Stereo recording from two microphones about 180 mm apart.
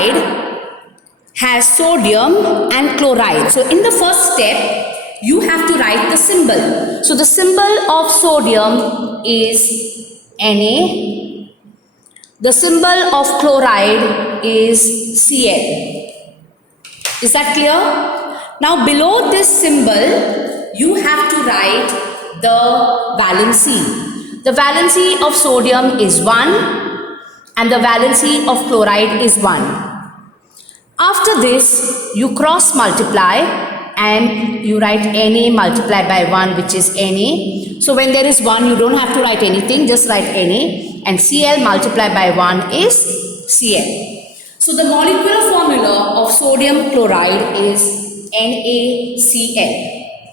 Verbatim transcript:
has sodium and chloride. So in the first step, you have to write the symbol. So the symbol of sodium is Na. The symbol of chloride is Cl. Is that clear? Now below this symbol, you have to write the valency. The valency of sodium is one and the valency of chloride is one. After this, you cross multiply and you write Na multiplied by one, which is Na. So when there is one, you don't have to write anything, just write Na, and Cl multiplied by one is Cl. So the molecular formula of sodium chloride is NaCl.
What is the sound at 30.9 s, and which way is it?
A woman's voice, 20° left (ahead or behind).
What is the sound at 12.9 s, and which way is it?
A woman's voice, 5° left (ahead or behind).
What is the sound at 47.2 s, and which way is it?
A woman's voice, 20° left (ahead or behind).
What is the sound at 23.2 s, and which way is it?
Music, 25° left (ahead or behind).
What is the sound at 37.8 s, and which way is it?
A woman's voice, 15° left (ahead or behind).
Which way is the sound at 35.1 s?
5° left (ahead or behind).